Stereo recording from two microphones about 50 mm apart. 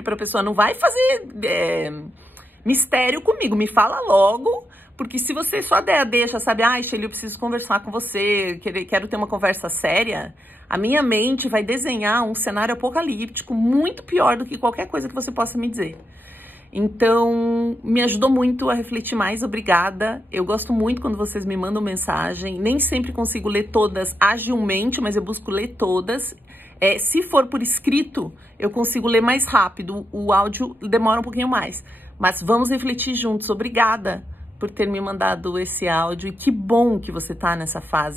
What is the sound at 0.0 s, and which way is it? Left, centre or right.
A woman's voice, right.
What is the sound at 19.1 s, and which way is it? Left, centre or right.
A woman's voice, right.